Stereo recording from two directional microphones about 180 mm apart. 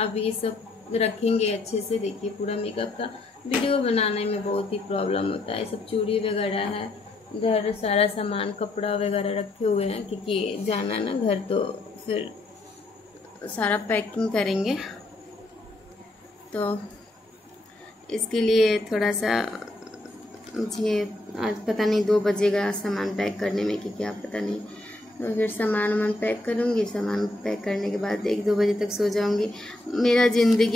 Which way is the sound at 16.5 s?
10° left (ahead or behind).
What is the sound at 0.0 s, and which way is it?
A woman's voice, 35° left (ahead or behind).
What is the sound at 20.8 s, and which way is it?
Speech, centre (ahead or behind).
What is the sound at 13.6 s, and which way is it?
A woman's voice, 10° left (ahead or behind).